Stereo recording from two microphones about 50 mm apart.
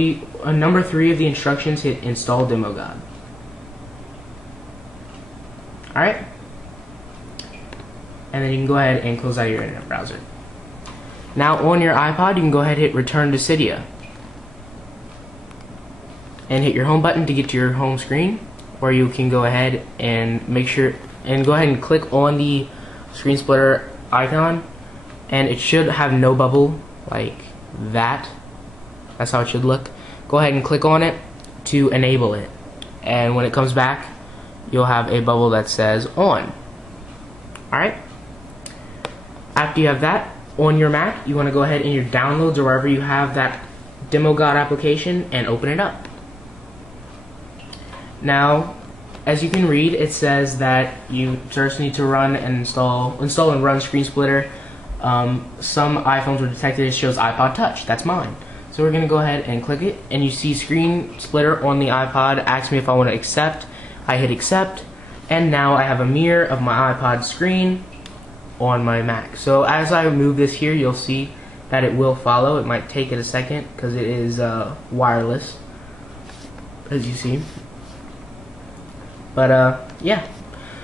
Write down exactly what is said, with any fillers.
Uh, number three of the instructions, hit install DemoGod. Alright? And then you can go ahead and close out your internet browser. Now on your iPod, you can go ahead and hit return to Cydia. And hit your home button to get to your home screen, or you can go ahead and make sure and go ahead and click on the screen splitter icon, and it should have no bubble like that. That's how it should look. Go ahead and click on it to enable it, and when it comes back, you'll have a bubble that says on. Alright? After you have that on your Mac, you want to go ahead in your downloads or wherever you have that DemoGod application and open it up. Now, as you can read, it says that you first need to run and install, install and run Screen Splitter. Um, some iPhones were detected, it shows iPod Touch. That's mine. So we're going to go ahead and click it, and you see Screen Splitter on the iPod. Ask me if I want to accept. I hit accept, and now I have a mirror of my iPod screen on my Mac. So as I move this here, you'll see that it will follow. It might take it a second because it is uh, wireless, as you see. But uh, yeah.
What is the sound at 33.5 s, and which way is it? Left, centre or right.
Speech, left.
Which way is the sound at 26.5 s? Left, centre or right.
Left.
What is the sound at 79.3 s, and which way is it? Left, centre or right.
Speech, left.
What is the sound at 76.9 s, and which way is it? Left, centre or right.
Speech, left.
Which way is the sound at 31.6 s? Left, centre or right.
Left.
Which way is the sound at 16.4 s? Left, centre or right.
Left.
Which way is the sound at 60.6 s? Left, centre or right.
Left.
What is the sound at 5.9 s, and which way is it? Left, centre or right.
Speech, left.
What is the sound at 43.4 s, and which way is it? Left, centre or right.
Speech, left.